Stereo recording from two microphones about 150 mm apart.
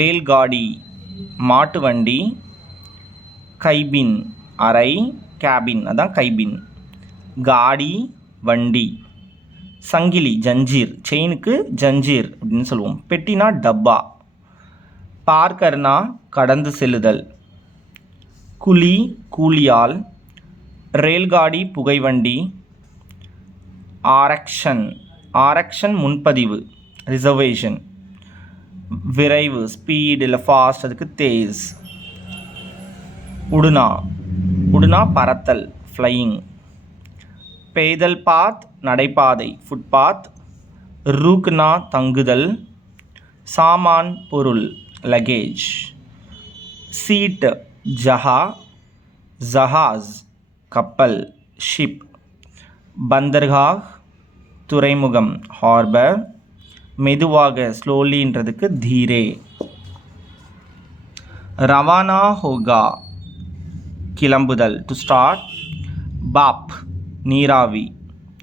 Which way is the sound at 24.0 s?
15° right (ahead or behind).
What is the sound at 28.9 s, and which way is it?
Speech, 15° right (ahead or behind).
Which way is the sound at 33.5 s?
15° right (ahead or behind).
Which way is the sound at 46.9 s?
15° right (ahead or behind).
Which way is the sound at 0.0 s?
15° right (ahead or behind).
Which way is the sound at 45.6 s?
15° right (ahead or behind).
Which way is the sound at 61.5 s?
5° right (ahead or behind).